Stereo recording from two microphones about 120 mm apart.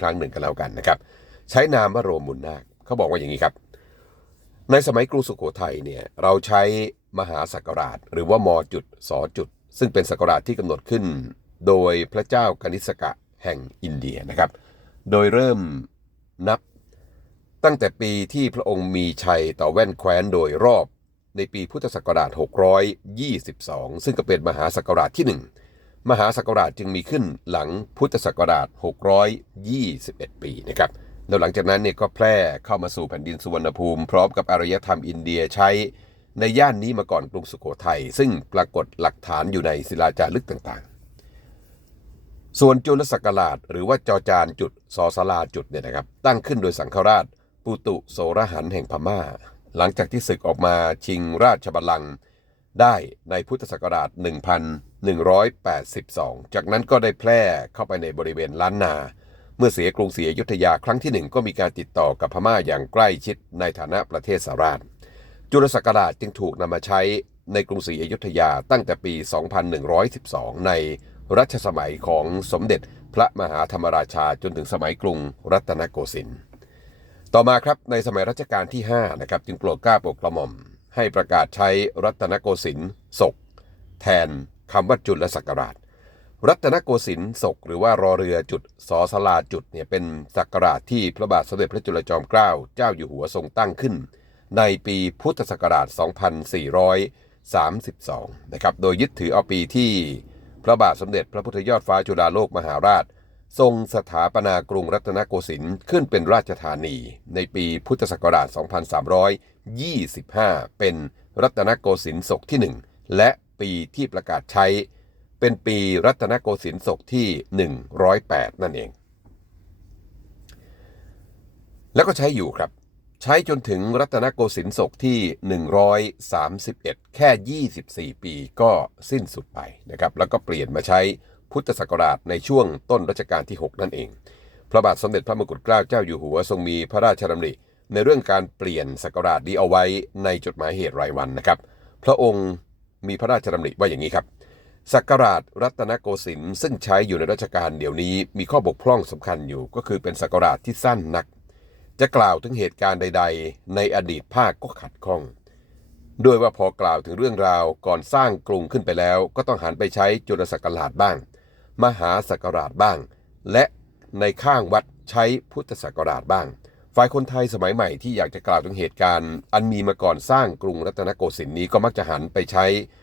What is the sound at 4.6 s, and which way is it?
Speech, 30° left (ahead or behind).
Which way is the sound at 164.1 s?
35° left (ahead or behind).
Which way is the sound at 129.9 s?
30° left (ahead or behind).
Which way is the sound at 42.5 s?
25° left (ahead or behind).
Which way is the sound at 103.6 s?
30° left (ahead or behind).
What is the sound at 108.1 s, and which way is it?
Speech, 30° left (ahead or behind).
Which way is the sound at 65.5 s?
30° left (ahead or behind).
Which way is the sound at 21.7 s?
35° left (ahead or behind).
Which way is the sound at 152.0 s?
30° left (ahead or behind).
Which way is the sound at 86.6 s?
30° left (ahead or behind).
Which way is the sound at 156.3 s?
35° left (ahead or behind).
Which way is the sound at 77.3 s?
30° left (ahead or behind).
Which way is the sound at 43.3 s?
30° left (ahead or behind).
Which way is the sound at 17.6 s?
30° left (ahead or behind).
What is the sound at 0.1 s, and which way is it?
Speech, 30° left (ahead or behind).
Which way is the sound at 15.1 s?
20° left (ahead or behind).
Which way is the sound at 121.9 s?
30° left (ahead or behind).